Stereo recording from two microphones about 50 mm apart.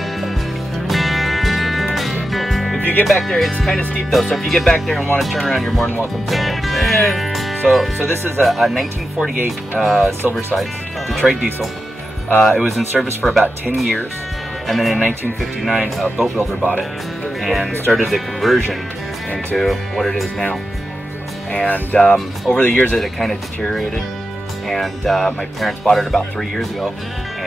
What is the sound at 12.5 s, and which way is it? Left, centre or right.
Speech, centre.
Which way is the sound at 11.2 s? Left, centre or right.
Centre.